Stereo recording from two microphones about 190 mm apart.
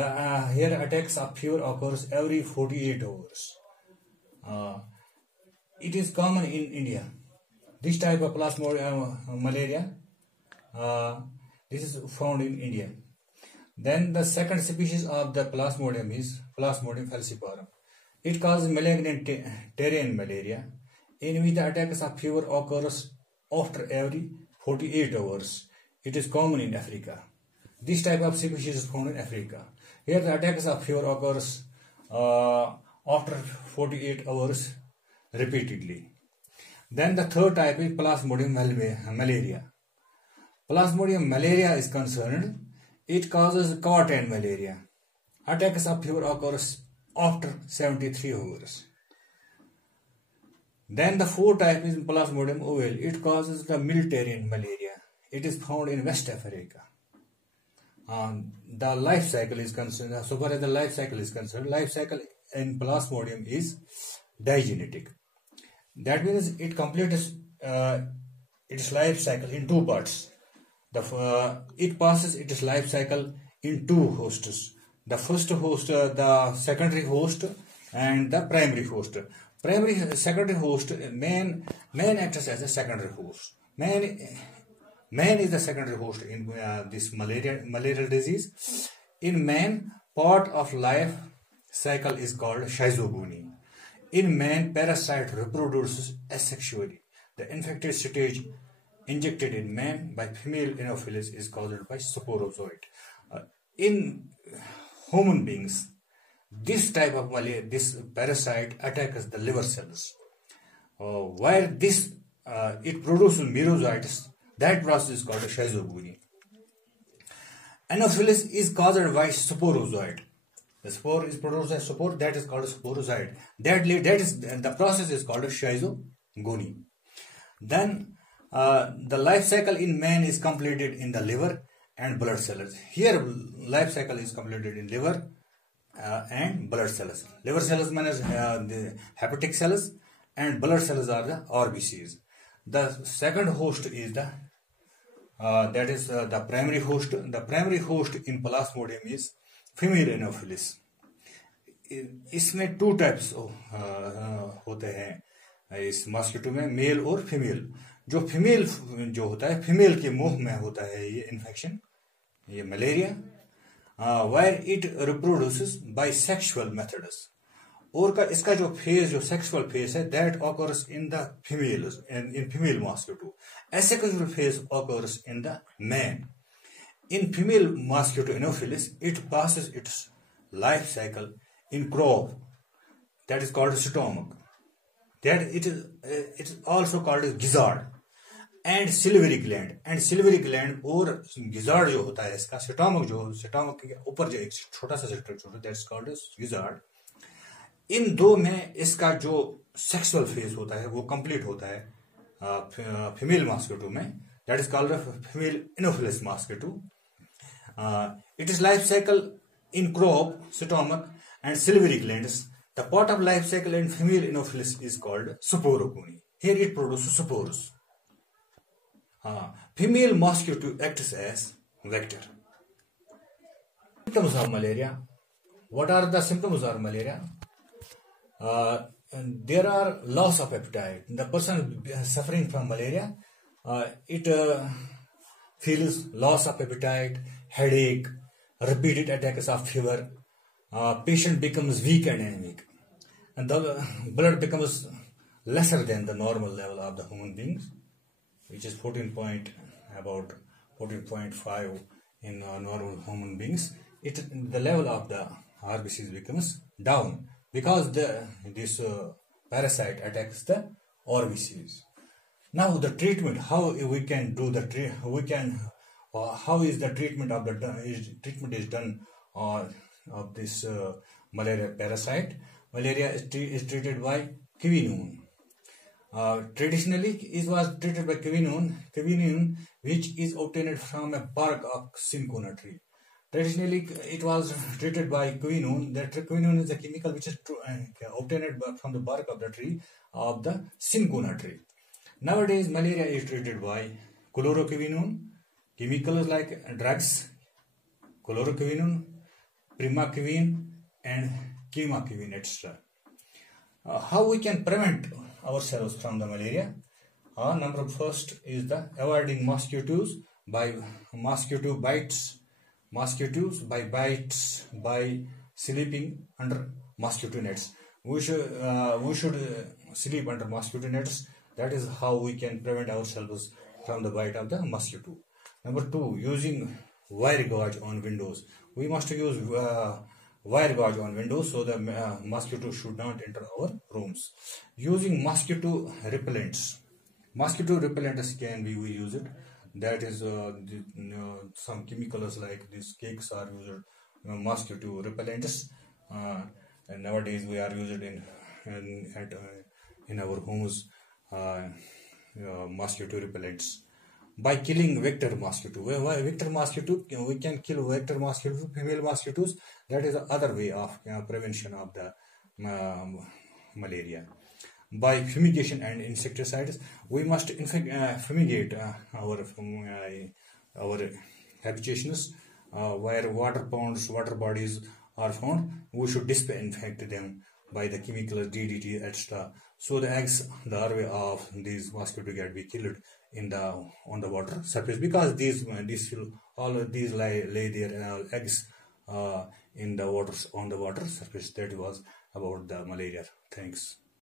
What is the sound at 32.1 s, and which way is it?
Speech, 40° left (ahead or behind).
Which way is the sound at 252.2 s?
50° left (ahead or behind).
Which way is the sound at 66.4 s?
45° left (ahead or behind).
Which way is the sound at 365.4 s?
60° left (ahead or behind).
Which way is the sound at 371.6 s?
55° left (ahead or behind).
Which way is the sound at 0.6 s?
35° left (ahead or behind).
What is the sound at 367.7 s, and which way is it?
Speech, 55° left (ahead or behind).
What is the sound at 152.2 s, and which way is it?
A man's voice, 55° left (ahead or behind).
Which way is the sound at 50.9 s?
50° left (ahead or behind).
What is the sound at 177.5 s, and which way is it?
A man's voice, 55° left (ahead or behind).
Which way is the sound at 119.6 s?
55° left (ahead or behind).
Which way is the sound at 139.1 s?
55° left (ahead or behind).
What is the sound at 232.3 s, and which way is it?
Speech, 40° left (ahead or behind).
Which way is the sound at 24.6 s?
45° left (ahead or behind).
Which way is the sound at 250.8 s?
40° left (ahead or behind).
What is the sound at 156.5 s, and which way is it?
A man's voice, 55° left (ahead or behind).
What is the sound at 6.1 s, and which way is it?
Speech, 45° left (ahead or behind).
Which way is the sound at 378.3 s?
60° left (ahead or behind).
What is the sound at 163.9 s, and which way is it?
A man's voice, 55° left (ahead or behind).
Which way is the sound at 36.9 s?
50° left (ahead or behind).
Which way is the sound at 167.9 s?
55° left (ahead or behind).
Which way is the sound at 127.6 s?
50° left (ahead or behind).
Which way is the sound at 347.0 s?
50° left (ahead or behind).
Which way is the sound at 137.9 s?
50° left (ahead or behind).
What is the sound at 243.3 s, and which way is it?
A man's voice, 45° left (ahead or behind).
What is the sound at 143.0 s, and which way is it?
A man's voice, 55° left (ahead or behind).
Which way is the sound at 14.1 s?
45° left (ahead or behind).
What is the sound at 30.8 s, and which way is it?
Speech, 50° left (ahead or behind).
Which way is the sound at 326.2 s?
50° left (ahead or behind).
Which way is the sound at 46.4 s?
50° left (ahead or behind).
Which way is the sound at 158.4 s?
55° left (ahead or behind).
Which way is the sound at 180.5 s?
50° left (ahead or behind).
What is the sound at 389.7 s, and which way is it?
Speech, 55° left (ahead or behind).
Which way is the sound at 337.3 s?
55° left (ahead or behind).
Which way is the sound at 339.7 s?
60° left (ahead or behind).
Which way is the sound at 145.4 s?
55° left (ahead or behind).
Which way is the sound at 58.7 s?
50° left (ahead or behind).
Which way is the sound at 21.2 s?
50° left (ahead or behind).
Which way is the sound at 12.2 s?
45° left (ahead or behind).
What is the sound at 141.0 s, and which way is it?
A man's voice, 55° left (ahead or behind).